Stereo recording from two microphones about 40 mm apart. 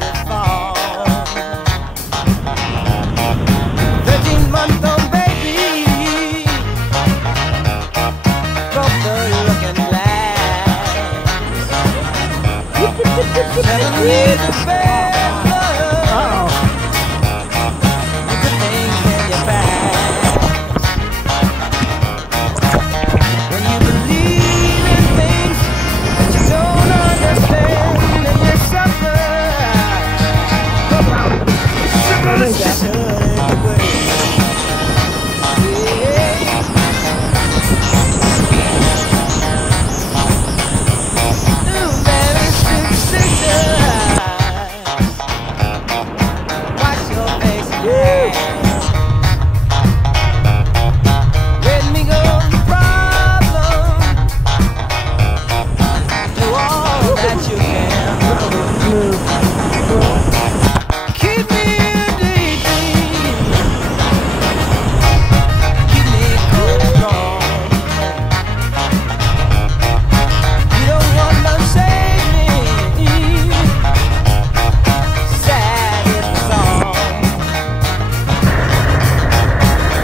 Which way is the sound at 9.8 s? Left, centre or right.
Left.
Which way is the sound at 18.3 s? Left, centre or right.
Left.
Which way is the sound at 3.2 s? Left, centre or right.
Centre.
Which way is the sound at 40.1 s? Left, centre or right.
Centre.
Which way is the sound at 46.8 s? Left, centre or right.
Centre.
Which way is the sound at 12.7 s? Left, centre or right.
Left.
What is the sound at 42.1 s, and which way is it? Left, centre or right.
Music, left.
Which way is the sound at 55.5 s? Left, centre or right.
Centre.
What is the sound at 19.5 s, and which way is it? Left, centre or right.
Music, centre.